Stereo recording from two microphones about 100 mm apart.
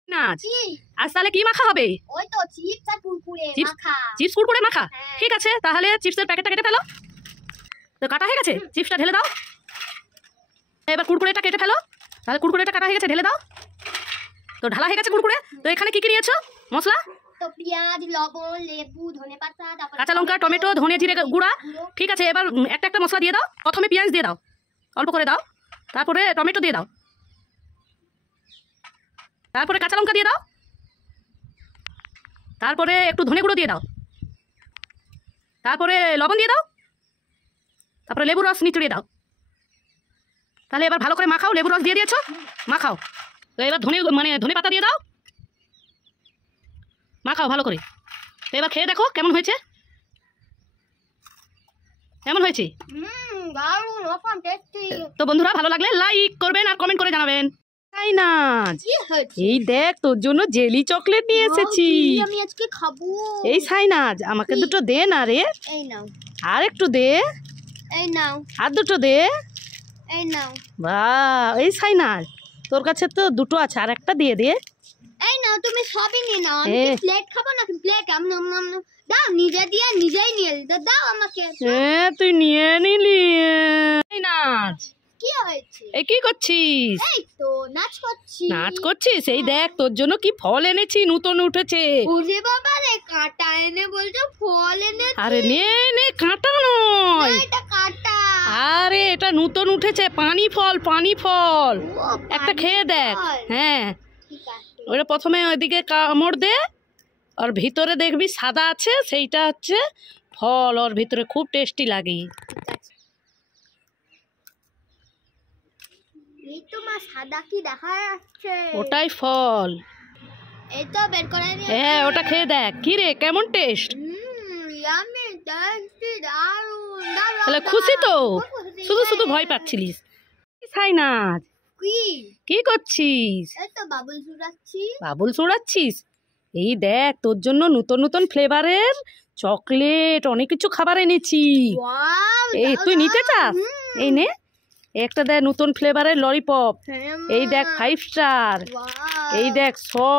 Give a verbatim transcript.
নাচ আজ তাহলে কি মাখা হবে? ওই তো চিপস আর কুরকুরে মাখা। চিপস কুরকুরে মাখা, ঠিক আছে। তাহলে চিপসের প্যাকেটটা কেটে ফেলো। তো কাটা হয়ে গেছে, চিপসটা ঢেলে দাও। এবার কুরকুরেটা কেটে ফেলো। তাহলে কুরকুরেটা কাটা হয়ে গেছে, ঢেলে দাও। তো ঢালা হয়ে গেছে কুরকুরে। তো এখানে কি কি নিয়েছো মশলা? তো পেঁয়াজ, লবণ, লেবু, ধনেপাতা, তারপর কাঁচা লঙ্কা, টমেটো, ধনে জিরে গুঁড়া, ঠিক আছে। এবার একটা একটা মশলা দিয়ে দাও। প্রথমে পেঁয়াজ দিয়ে দাও, অল্প করে দাও। তারপরে টমেটো দিয়ে দাও। তারপরে কাঁচা লঙ্কা দিয়ে দাও। তারপরে একটু ধনে গুঁড়ো দিয়ে দাও। তারপরে লবণ দিয়ে দাও। তারপরে লেবুর রস নিচড়িয়ে দাও। তাহলে এবার ভালো করে মাখাও। লেবুর রস দিয়ে দিয়েছো, মাখাও। তো এবার ধনে মানে ধনে পাতা দিয়ে দাও, মাখাও ভালো করে। তো এবার খেয়ে দেখো কেমন হয়েছে। কেমন হয়েছে? তো বন্ধুরা ভালো লাগলে লাইক করবেন আর কমেন্ট করে জানাবেন। তাই না, এই দেখ তোর জন্য জেলি চকলেট নিয়ে এসেছি। আমি আজকে খাবো। এই সাইনাজ আমাকে দুটো দে না রে। এই নাও। আর একটু দে। এই নাও। আর দুটো দে। এই নাও। বাহ, এই সাইনাজ তোর কাছে তো দুটো আছে, আর একটা দিয়ে দে। এই নাও, তুমি সবই নিয়ে নাও। আমি কি প্লেট খাবো নাকি? প্লেট আম নাম নাম দাও, নিজে দিয়ে নিজেই নিয়ে দাও আমাকে। হ্যাঁ তুই নিয়ে নিলি। এই নাচ কি হয়েছে? এই কি করছিস? এই তো নাচ করছি। নাচ করছিস? এই দেখ তোর জন্য কি ফল এনেছি, নতুন উঠেছে। ওরে বাবা রে, কাঁটা এনে বলছো ফল এনেছি? আরে নে নে, কাঁটা নয়, এটা কাঁটা। আরে এটা নতুন উঠেছে, পানি ফল। পানি ফল একটা খেয়ে দেখ। হ্যাঁ ঠিক আছে। ওটা প্রথমে ওইদিকে কামড় দে, আর ভিতরে দেখবি সাদা আছে, সেইটা হচ্ছে ফল। ওর ভিতরে খুব টেস্টি লাগে। এই তো মা সাদা কি দেখা যাচ্ছে? ওটাই ফল। এই তো বের করে নিয়ে। হ্যাঁ ওটা খেয়ে দেখ। কি রে কেমন টেস্ট? হুম ইয়ামি টেস্টি, দারুণ। তাহলে খুশি তো? শুধু শুধু ভয় পাচ্ছিলিস। সাইনাজ কি কি করছিস? এই তো বাবুল ছুড়াচ্ছি। বাবুল ছুড়াচ্ছিস? এই দেখ তোর জন্য নতুন নতুন ফ্লেভারের চকলেট, অনেক কিছু খাবার এনেছি। এই তুই নিতে চাস? এই নে, একটা দেখ নতুন ফ্লেভারের ললিপপ। এই দেখ ফাইভ স্টার। এই দেখ সব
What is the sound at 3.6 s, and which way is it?
Speech, centre (ahead or behind).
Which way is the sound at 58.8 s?
90° right.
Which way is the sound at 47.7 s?
30° left (ahead or behind).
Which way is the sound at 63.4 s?
Centre (ahead or behind).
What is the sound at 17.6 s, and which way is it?
Child singing, 45° right (ahead or behind).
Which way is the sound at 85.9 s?
10° left (ahead or behind).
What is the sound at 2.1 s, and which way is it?
A woman's voice, 35° right (ahead or behind).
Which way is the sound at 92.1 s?
40° right (ahead or behind).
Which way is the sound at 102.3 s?
15° left (ahead or behind).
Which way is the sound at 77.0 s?
55° right (ahead or behind).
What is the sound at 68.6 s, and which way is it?
Speech, centre (ahead or behind).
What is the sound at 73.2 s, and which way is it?
Speech, 20° right (ahead or behind).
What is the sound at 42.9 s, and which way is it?
Speech, 20° left (ahead or behind).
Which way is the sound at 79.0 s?
50° right (ahead or behind).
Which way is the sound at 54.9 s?
10° left (ahead or behind).